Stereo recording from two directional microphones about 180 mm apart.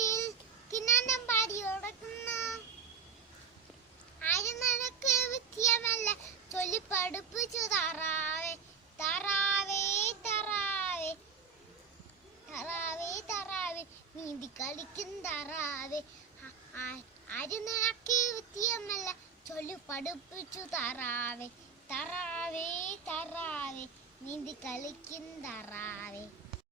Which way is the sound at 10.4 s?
10° left (ahead or behind).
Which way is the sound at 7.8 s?
10° left (ahead or behind).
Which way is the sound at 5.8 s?
15° left (ahead or behind).